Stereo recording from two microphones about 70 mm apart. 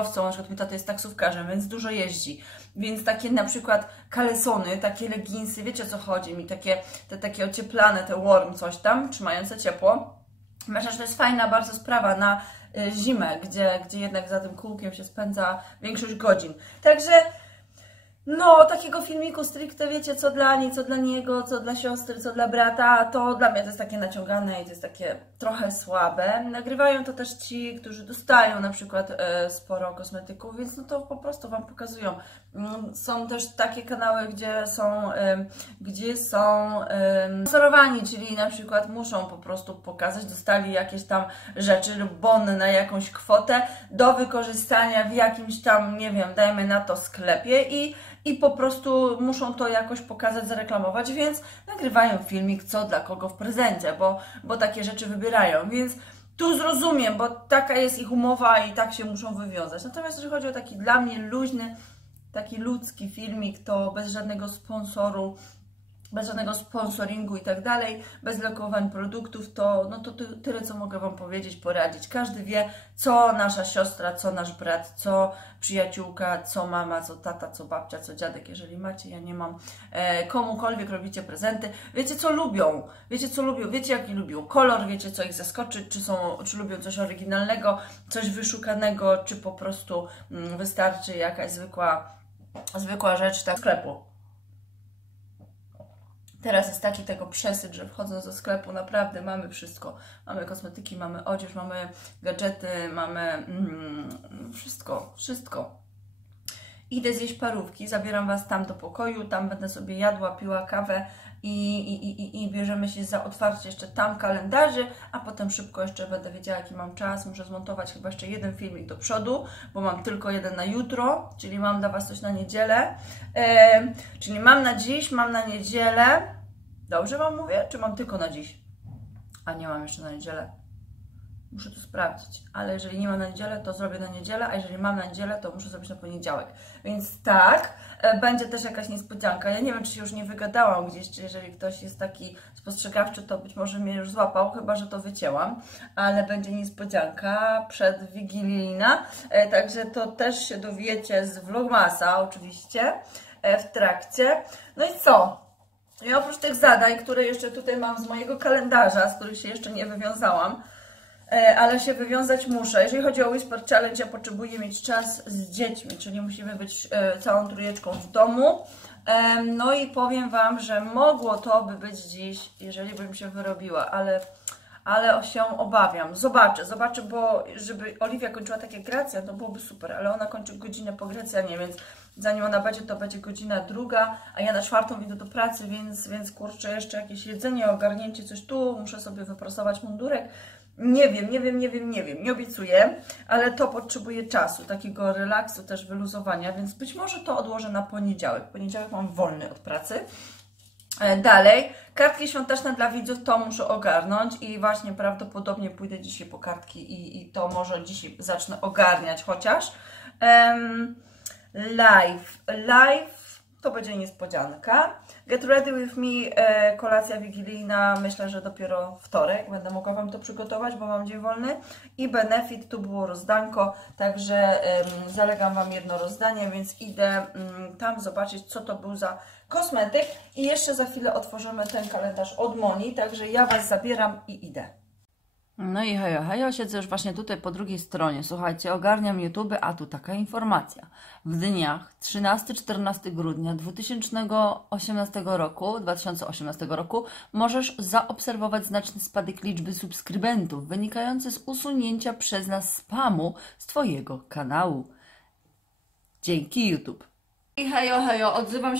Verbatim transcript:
na przykład mój tata jest taksówkarzem, więc dużo jeździ, więc takie na przykład kalesony, takie leginsy, wiecie o co chodzi mi, takie, te takie ocieplane, te warm coś tam, trzymające ciepło. Myślę, że to jest fajna bardzo sprawa na y, zimę, gdzie, gdzie jednak za tym kółkiem się spędza większość godzin. Także no, takiego filmiku stricte, wiecie, co dla niej, co dla niego, co dla siostry, co dla brata, to dla mnie to jest takie naciągane i to jest takie trochę słabe. Nagrywają to też ci, którzy dostają na przykład e, sporo kosmetyków, więc no to po prostu Wam pokazują. Są też takie kanały, gdzie są, e, gdzie są e, sponsorowani, czyli na przykład muszą po prostu pokazać, dostali jakieś tam rzeczy lub bony na jakąś kwotę do wykorzystania w jakimś tam, nie wiem, dajmy na to sklepie i I po prostu muszą to jakoś pokazać, zareklamować, więc nagrywają filmik, co dla kogo w prezencie, bo, bo takie rzeczy wybierają, więc tu zrozumiem, bo taka jest ich umowa i tak się muszą wywiązać. Natomiast jeżeli chodzi o taki dla mnie luźny, taki ludzki filmik, to bez żadnego sponsoru, bez żadnego sponsoringu i tak dalej, bez lokowań produktów, to, no to tyle, co mogę Wam powiedzieć, poradzić. Każdy wie, co nasza siostra, co nasz brat, co przyjaciółka, co mama, co tata, co babcia, co dziadek, jeżeli macie, ja nie mam, e, komukolwiek robicie prezenty, wiecie, co lubią, wiecie, co lubią, wiecie, jaki lubią kolor, wiecie, co ich zaskoczy, czy, są, czy lubią coś oryginalnego, coś wyszukanego, czy po prostu mm, wystarczy jakaś zwykła, zwykła rzecz tak, sklepu. Teraz jest taki tego przesyt, że wchodząc do sklepu naprawdę mamy wszystko. Mamy kosmetyki, mamy odzież, mamy gadżety, mamy mm, wszystko, wszystko. Idę zjeść parówki, zabieram Was tam do pokoju, tam będę sobie jadła, piła kawę i, i, i, i bierzemy się za otwarcie jeszcze tam kalendarzy, a potem szybko jeszcze będę wiedziała, jaki mam czas. Muszę zmontować chyba jeszcze jeden filmik do przodu, bo mam tylko jeden na jutro, czyli mam dla Was coś na niedzielę. Yy, czyli mam na dziś, mam na niedzielę. Dobrze Wam mówię? Czy mam tylko na dziś? A nie mam jeszcze na niedzielę. Muszę to sprawdzić, ale jeżeli nie mam na niedzielę, to zrobię na niedzielę, a jeżeli mam na niedzielę, to muszę zrobić na poniedziałek. Więc tak, będzie też jakaś niespodzianka. Ja nie wiem, czy się już nie wygadałam gdzieś, czy jeżeli ktoś jest taki spostrzegawczy, to być może mnie już złapał, chyba że to wycięłam, ale będzie niespodzianka przedwigilijna, także to też się dowiecie z vlogmasa oczywiście w trakcie. No i co? I oprócz tych zadań, które jeszcze tutaj mam z mojego kalendarza, z których się jeszcze nie wywiązałam, ale się wywiązać muszę. Jeżeli chodzi o Whisper Challenge, ja potrzebuję mieć czas z dziećmi, czyli musimy być całą trójeczką w domu. No i powiem Wam, że mogło to by być dziś, jeżeli bym się wyrobiła, ale, ale się obawiam. Zobaczę, zobaczę, bo żeby Oliwia kończyła tak jak Gracja, to byłoby super, ale ona kończy godzinę po Gracjanie, więc zanim ona będzie, to będzie godzina druga, a ja na czwartą idę do pracy, więc, więc kurczę, jeszcze jakieś jedzenie, ogarnięcie, coś tu, muszę sobie wyprostować mundurek. Nie wiem, nie wiem, nie wiem, nie wiem, nie obiecuję, ale to potrzebuje czasu, takiego relaksu, też wyluzowania, więc być może to odłożę na poniedziałek. Poniedziałek mam wolny od pracy. Dalej, kartki świąteczne dla widzów to muszę ogarnąć i właśnie prawdopodobnie pójdę dzisiaj po kartki i, i to może dzisiaj zacznę ogarniać chociaż. Um, live, live to będzie niespodzianka. Get ready with me, e, kolacja wigilijna, myślę, że dopiero wtorek będę mogła Wam to przygotować, bo mam dzień wolny. I benefit, tu było rozdanko, także e, zalegam Wam jedno rozdanie, więc idę m, tam zobaczyć, co to był za kosmetyk. I jeszcze za chwilę otworzymy ten kalendarz od Moni, także ja Was zabieram i idę. No i hejo, hejo, siedzę już właśnie tutaj po drugiej stronie. Słuchajcie, ogarniam YouTube, a tu taka informacja. W dniach trzynastego do czternastego grudnia dwa tysiące osiemnastego roku, dwa tysiące osiemnastego roku możesz zaobserwować znaczny spadek liczby subskrybentów wynikający z usunięcia przez nas spamu z Twojego kanału. Dzięki YouTube. I hejo, hejo, odzywam się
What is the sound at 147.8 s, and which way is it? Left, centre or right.
A woman's voice, centre.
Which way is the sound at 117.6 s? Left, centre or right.
Left.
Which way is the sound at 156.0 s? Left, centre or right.
Left.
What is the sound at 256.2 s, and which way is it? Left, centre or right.
Speech, left.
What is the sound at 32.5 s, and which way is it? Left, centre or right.
Speech, left.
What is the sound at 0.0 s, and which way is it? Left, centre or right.
A woman's voice, left.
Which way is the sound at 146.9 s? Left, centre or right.
Centre.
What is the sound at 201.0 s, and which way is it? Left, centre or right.
Speech, left.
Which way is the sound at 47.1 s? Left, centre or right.
Left.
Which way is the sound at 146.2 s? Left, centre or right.
Centre.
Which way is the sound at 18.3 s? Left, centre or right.
Left.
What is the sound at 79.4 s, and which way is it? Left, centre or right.
Speech, left.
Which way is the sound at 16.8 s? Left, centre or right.
Left.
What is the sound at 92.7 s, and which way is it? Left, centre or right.
Speech, left.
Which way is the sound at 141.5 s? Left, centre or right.
Left.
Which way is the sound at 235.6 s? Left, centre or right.
Centre.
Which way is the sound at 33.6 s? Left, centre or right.
Left.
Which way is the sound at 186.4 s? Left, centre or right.
Centre.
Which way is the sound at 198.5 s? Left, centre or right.
Left.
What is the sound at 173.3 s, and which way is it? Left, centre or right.
Speech, left.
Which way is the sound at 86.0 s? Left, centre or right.
Left.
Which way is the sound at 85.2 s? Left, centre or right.
Centre.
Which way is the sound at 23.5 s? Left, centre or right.
Left.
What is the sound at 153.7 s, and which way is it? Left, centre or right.
A woman's voice, left.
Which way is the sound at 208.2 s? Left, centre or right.
Left.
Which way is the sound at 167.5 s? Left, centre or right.
Left.